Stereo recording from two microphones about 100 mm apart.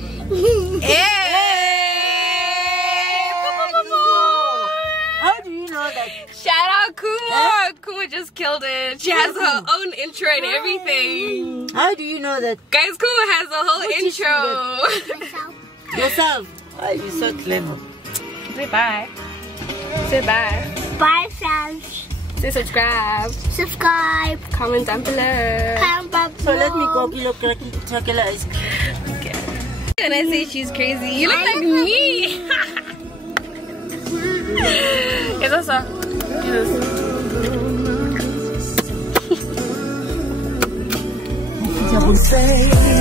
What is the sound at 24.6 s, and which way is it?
Speech, 25° left (ahead or behind).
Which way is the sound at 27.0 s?
45° right (ahead or behind).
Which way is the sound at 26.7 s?
15° right (ahead or behind).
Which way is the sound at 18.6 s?
Centre (ahead or behind).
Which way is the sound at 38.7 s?
10° right (ahead or behind).